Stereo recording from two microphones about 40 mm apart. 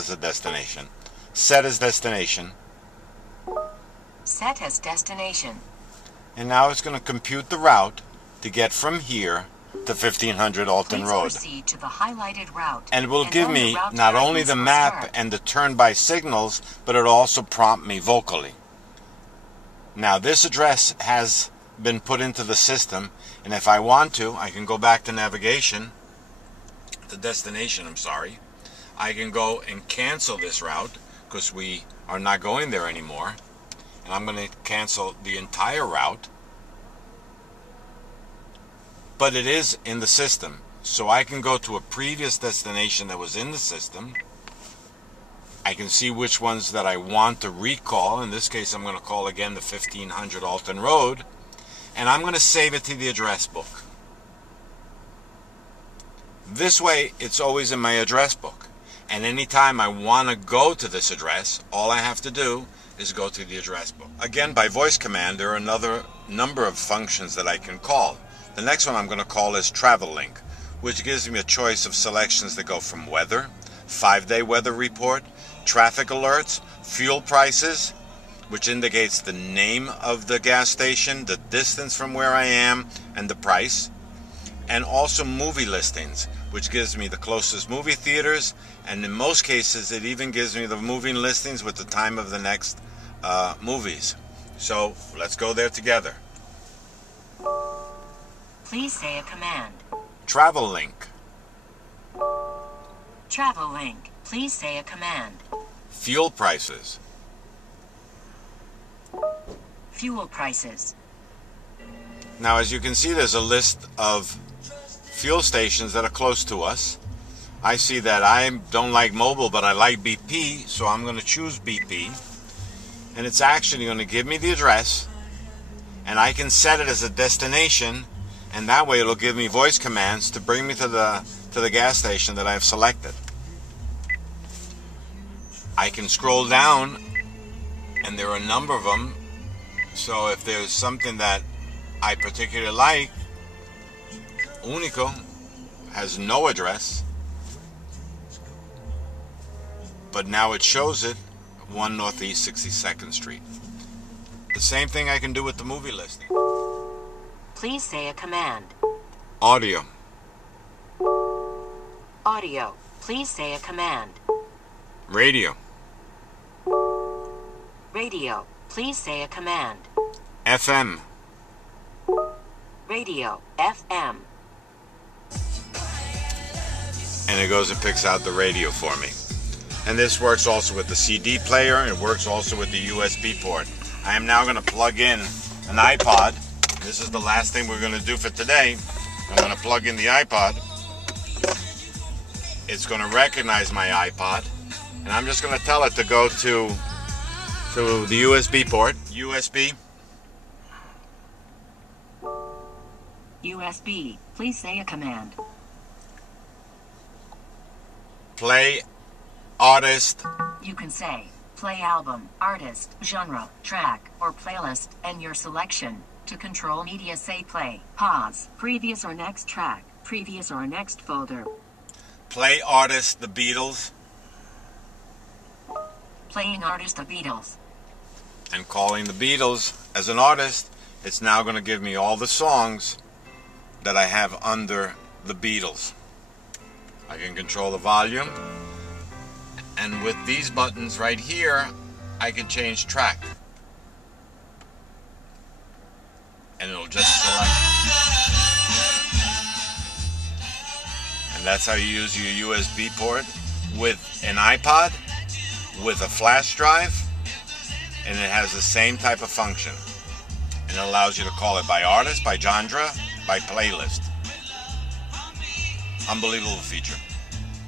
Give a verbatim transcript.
as a destination. Set as destination. Set as destination. And now it's going to compute the route to get from here to fifteen hundred Alton Please Road. Proceed to the highlighted route. And it will and give me not only the map start. and the turn-by signals, but it'll also prompt me vocally. Now this address has been put into the system, and if I want to, I can go back to navigation, the destination, I'm sorry. I can go and cancel this route because we are not going there anymore. And I'm going to cancel the entire route. But it is in the system. So I can go to a previous destination that was in the system. I can see which ones that I want to recall. In this case, I'm going to call again the fifteen hundred Alton Road. And I'm going to save it to the address book. This way, it's always in my address book. And anytime I want to go to this address, all I have to do is go to the address book. Again, by voice command, there are another number of functions that I can call. The next one I'm going to call is Travel Link, which gives me a choice of selections that go from weather, five-day weather report, traffic alerts, fuel prices, which indicates the name of the gas station, the distance from where I am, and the price, and also movie listings, which gives me the closest movie theaters, and in most cases it even gives me the movie listings with the time of the next uh, movies. So let's go there together. Please say a command. Travel Link. Travel Link. Please say a command. Fuel prices. Fuel prices. Now, as you can see, there's a list of fuel stations that are close to us. I see that I don't like Mobil, but I like B P, so I'm going to choose B P. And it's actually going to give me the address, and I can set it as a destination, and that way it'll give me voice commands to bring me to the to the gas station that I've selected. I can scroll down, and there are a number of them. So if there's something that I particularly like, Unico has no address, but now it shows it one Northeast sixty-second Street. The same thing I can do with the movie listing. Please say a command. Audio. Audio. Please say a command. Radio. Radio. Please say a command. F M. Radio. F M. And it goes and picks out the radio for me. And this works also with the C D player, and it works also with the U S B port. I am now going to plug in an iPod. This is the last thing we're going to do for today. I'm going to plug in the iPod. It's going to recognize my iPod, and I'm just going to tell it to go to to the U S B port. U S B. U S B. Please say a command. Play artist. You can say play album, artist, genre, track, or playlist, and your selection. To control media, say play, pause, previous or next track, previous or next folder. Play artist, The Beatles. Playing artist, The Beatles. And calling The Beatles as an artist, it's now going to give me all the songs that I have under The Beatles. I can control the volume, and with these buttons right here I can change track, and it'll just select, and that's how you use your U S B port with an iPod, with a flash drive, and it has the same type of function, and it allows you to call it by artist, by genre, by playlist. Unbelievable feature.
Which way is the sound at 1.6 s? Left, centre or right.
Left.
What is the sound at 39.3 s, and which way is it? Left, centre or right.
Speech, left.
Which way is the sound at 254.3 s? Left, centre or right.
Centre.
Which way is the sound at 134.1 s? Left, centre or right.
Centre.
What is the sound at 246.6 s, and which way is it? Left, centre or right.
Music, centre.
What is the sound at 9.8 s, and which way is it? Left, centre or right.
Speech, left.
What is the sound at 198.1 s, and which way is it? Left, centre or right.
Speech, left.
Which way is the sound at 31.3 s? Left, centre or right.
Centre.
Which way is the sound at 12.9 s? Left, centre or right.
Left.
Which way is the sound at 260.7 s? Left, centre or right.
Centre.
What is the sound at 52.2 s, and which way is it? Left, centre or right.
Speech, centre.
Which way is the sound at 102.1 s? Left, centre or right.
Right.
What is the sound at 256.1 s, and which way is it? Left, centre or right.
Speech, left.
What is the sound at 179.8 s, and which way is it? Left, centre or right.
Speech, centre.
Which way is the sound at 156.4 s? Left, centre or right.
Centre.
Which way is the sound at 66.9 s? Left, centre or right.
Centre.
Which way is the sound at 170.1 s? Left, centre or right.
Left.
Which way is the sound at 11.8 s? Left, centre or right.
Centre.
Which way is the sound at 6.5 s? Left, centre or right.
Left.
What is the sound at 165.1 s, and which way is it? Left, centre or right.
Speech, left.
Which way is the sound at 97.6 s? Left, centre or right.
Right.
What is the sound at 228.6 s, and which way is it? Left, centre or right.
Speech, centre.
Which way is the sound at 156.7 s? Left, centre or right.
Centre.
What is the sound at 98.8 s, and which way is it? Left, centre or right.
Speech, centre.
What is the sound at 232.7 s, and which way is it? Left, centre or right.
A man's voice, left.